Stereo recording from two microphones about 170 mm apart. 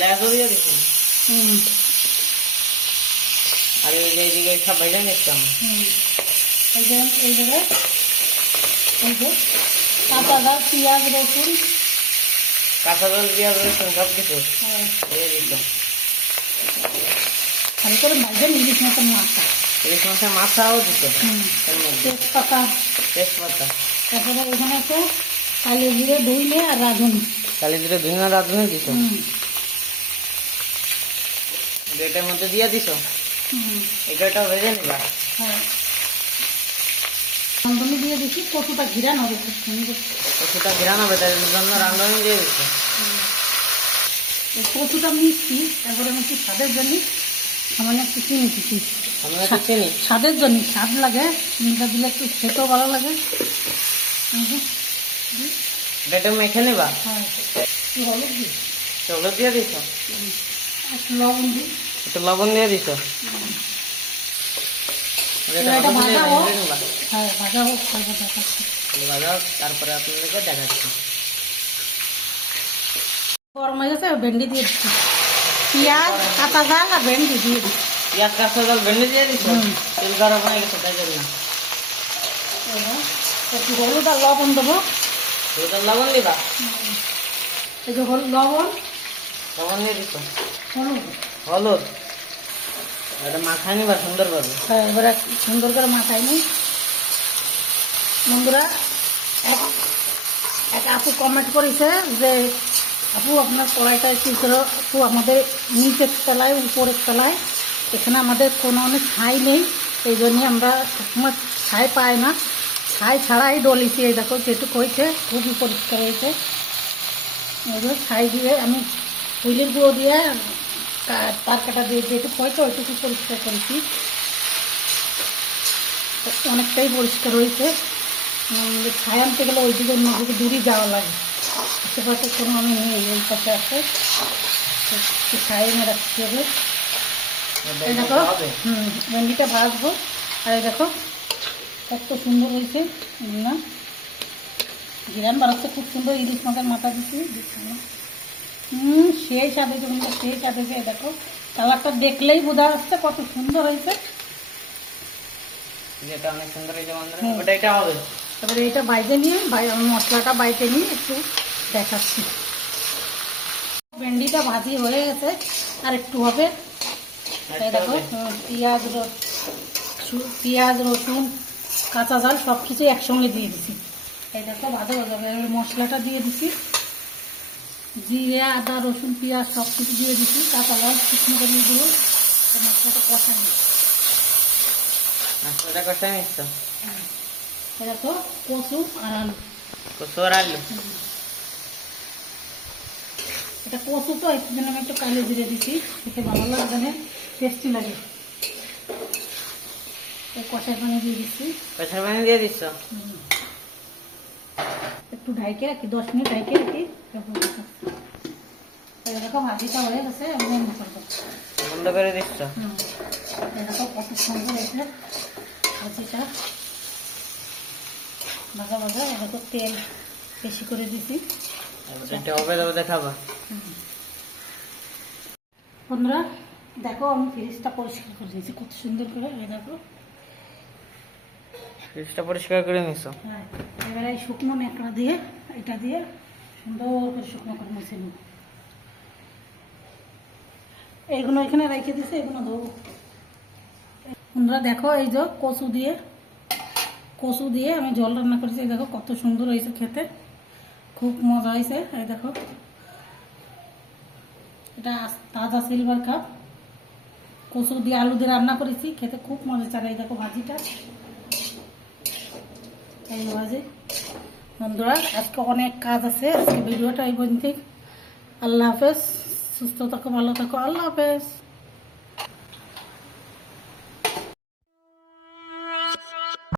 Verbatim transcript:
দিয়ে দিচ্ছেন আর এইদিকে সব ভেজে নিচ্ছিলাম। এই যে এই জায়গায় এই যে কাঁচা ডাল পেঁয়াজ রসুন কাঁচা ডাল পেঁয়াজ রসুন সব কিছু দিয়ে দিচ্ছিলাম। ভালো করে ভাজে ইলিশ মাছের মাথা ইলিশ মাছের মাথাও দিত তেজপাতা তেজপাতা তারপরে এখানে আছে কালি জিরে ধুইলে আর রাঁধুনি কালি জিরে ধুইলে আর রাঁধুনি দিত এটার মধ্যে দিয়ে দিছ এটা ভেজে নিবা। হ্যাঁ রাঁধুনি দিয়ে দিচ্ছি কচুটা ঘিরান হবে খুব সুন্দর কচুটা ঘিরান হবে তাই জন্য রাঁধুনি দিয়ে দিচ্ছি। কচুটা মিষ্টি তারপরে আমি একটু স্বাদের জন্য সামান্য একটু চিনি দিচ্ছি স্বাদের জন্য স্বাদ লাগে চিনিটা দিলে একটু খেতেও ভালো লাগে। এটা মেখে নেবা। হ্যাঁ হলুদ দিই হলুদ দিয়ে দিছ একটু লবণ দিই একটু লবণ দিয়ে দিছ ভাজা হোক ভাজা হোক তারপরে আপনাদেরকে দেখাচ্ছি। গরম হয়ে গেছে ভেন্ডি দিয়ে দিচ্ছি পেঁয়াজ কাঁচা ঝাল আর ভেন্ডি দিয়ে দিচ্ছি পেঁয়াজ কাঁচা ঝাল ভেন্ডি দিয়ে দিচ্ছি তেল গরম হয়ে গেছে তাই জন্য একটু হলুদ আর লবণ দেবো হলুদ আর লবণ দিবা এই যে হলুদ লবণ লবণ দিয়ে দিচ্ছ হলুদ হলুদ এটা মাখাই নিবা সুন্দরভাবে। হ্যাঁ এবারে সুন্দর করে মাখাই নি বন্ধুরা। এক এক আপু কমেন্ট করেছে যে আপু আপনার কড়াইটা একটু আপু আমাদের নিচের তলায় উপরের তলায় এখানে আমাদের কোনো অনেক ছাই নেই এই জন্যই আমরা সবসময় ছাই পাই না ছাই ছাড়াই ডলিছি এই দেখো যেটুকু হয়েছে খুবই পরিষ্কার হয়েছে ছাই দিয়ে আমি হুইলের গুঁড়ো দিয়ে তার কাটা দিয়ে যেটুকু হয়েছে ওইটুকু পরিষ্কার করেছি অনেকটাই পরিষ্কার হয়েছে। ছাই আনতে গেলে ওই দিকে অন্যদিকে দূরে যাওয়া লাগে আশেপাশে কোনো আমি নেই এই পাশে আছে একটু ছাই এনে রাখতে হবে। এই দেখো হুম ভেন্ডিটা ভাজবো আর এই দেখো কত সুন্দর হয়েছে না ঘিরান বাড়াচ্ছে খুব সুন্দর ইলিশ মাছের মাথা দিচ্ছি হুম সেই স্বাদ হয়েছে বন্ধুরা সেই স্বাদ হয়েছে। দেখো কালারটা দেখলেই বোঝা যাচ্ছে কত সুন্দর হয়েছে যেটা অনেক সুন্দর হয়েছে বন্ধুরা। ওটা এটা হবে তারপরে এটা বাইজে নিয়ে মশলাটা বাইতে নিয়ে একটু দেখাচ্ছি। ভেন্ডিটা ভাজি হয়ে গেছে আর একটু হবে দেখো পেঁয়াজ পেঁয়াজ রসুন কাঁচা ঝাল সব কিছু একসঙ্গে দিয়ে দিছি এই দেখো ভাজা হয়ে যাবে মশলাটা দিয়ে দিছি জিরে আদা রসুন পেঁয়াজ সব কিছু দিয়ে দিচ্ছি কাঁচা ঝাল শুকনো করে দিয়ে মশলাটা কষাই মশলাটা কষাই নিচ্ছ দেখো কচু আর আলু কচু আর আলু এটা কচু তো একটু জন্য আমি একটু কালি জিরে দিচ্ছি খেতে ভালো লাগবে না টেস্টি লাগে কষাই পানি দিয়ে দিচ্ছি কষাই পানি দিয়ে দিচ্ছ একটু ঢাইকে রাখি দশ মিনিট ঢাইকে রাখি দেখো ভাজিটা হয়ে গেছে আমি বন্ধ করবো বন্ধ করে দিচ্ছ দেখো কত সুন্দর হয়েছে ভাজিটা ভাজা ভাজা দেখো তেল বেশি করে দিছি দেখাবা বন্ধুরা। দেখো আমি ফ্রিজটা পরিষ্কার করে দিয়েছি কত সুন্দর করে দেখো ফ্রিজটা পরিষ্কার করে নিছো। হ্যাঁ এবারে এই শুকনো ন্যাকড়া দিয়ে এটা দিয়ে সুন্দর করে শুকনো করে নিয়েছি এইগুলো এখানে রেখে দিয়েছি এগুলো ধোবো বন্ধুরা। দেখো এই যে কচু দিয়ে কচু দিয়ে আমি জল রান্না করেছি দেখো কত সুন্দর হয়েছে খেতে খুব মজা হয়েছে। এই দেখো এটা তাজা সিলভার কাপ কচু দিয়ে আলু দিয়ে রান্না করেছি খেতে খুব মজা চায়। এই দেখো ভাজিটা এই ভাজি বন্ধুরা আজকে অনেক কাজ আছে আজকে ভিডিওটা এই পর্যন্ত। আল্লাহ হাফেজ সুস্থ থাকো ভালো থাকো আল্লাহ হাফেজ।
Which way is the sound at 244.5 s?
20° left (ahead or behind).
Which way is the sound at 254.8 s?
40° left (ahead or behind).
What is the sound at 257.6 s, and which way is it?
A woman's voice, 30° left (ahead or behind).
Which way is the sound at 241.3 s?
45° left (ahead or behind).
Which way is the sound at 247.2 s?
35° left (ahead or behind).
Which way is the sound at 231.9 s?
10° left (ahead or behind).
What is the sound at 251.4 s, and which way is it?
A woman's voice, 35° left (ahead or behind).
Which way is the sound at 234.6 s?
90° left.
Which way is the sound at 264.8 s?
10° left (ahead or behind).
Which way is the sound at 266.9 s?
25° left (ahead or behind).